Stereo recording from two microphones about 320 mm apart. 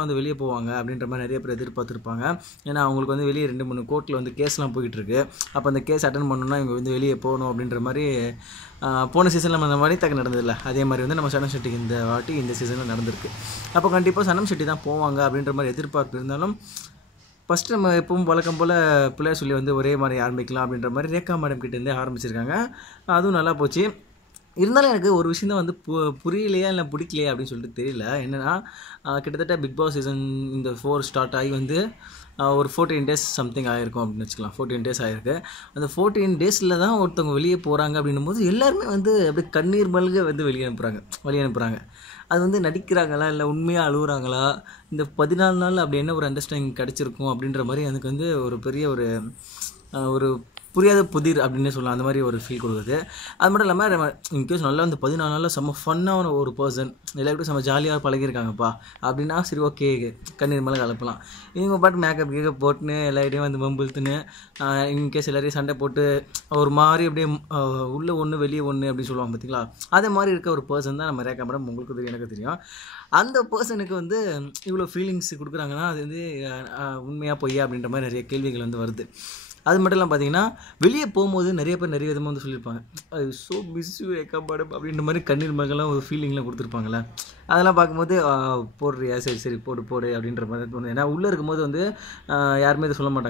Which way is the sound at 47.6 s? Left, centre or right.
Left.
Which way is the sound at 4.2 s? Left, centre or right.
Left.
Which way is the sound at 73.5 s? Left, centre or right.
Left.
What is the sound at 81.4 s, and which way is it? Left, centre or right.
Speech, left.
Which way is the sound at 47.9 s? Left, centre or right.
Left.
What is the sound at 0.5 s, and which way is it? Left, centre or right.
Speech, left.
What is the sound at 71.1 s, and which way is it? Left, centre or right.
Speech, left.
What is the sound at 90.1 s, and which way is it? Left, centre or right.
Speech, left.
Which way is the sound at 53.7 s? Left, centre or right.
Left.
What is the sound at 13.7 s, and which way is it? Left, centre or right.
Speech, left.